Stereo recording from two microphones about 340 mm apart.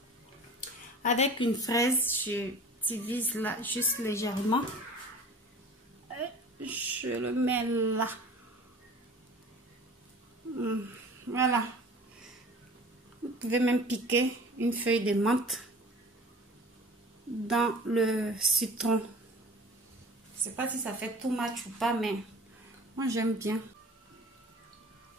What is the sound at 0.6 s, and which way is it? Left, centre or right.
A woman's voice, centre.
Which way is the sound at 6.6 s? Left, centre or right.
Centre.